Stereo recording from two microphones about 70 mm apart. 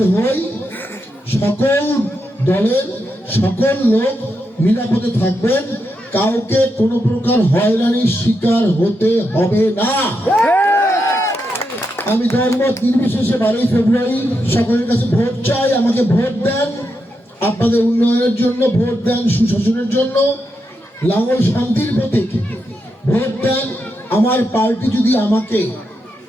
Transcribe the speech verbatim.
হই সকল দলের সকল লোক নিরাপদে থাকবেন, কাউকে কোনো প্রকার হয়রানির শিকার হতে হবে না। আমি দলমত নির্বিশেষে বারোই ফেব্রুয়ারি সকলের কাছে ভোট চাই। আমাকে ভোট দেন, আপনাদের উন্নয়নের জন্য ভোট দেন, সুশাসনের জন্য। লাঙ্গল শান্তির প্রতীক, ভোট দেন। আমার পার্টি যদি আমাকে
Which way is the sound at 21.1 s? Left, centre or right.
Left.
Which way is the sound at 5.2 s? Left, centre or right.
Left.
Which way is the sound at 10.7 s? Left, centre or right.
Left.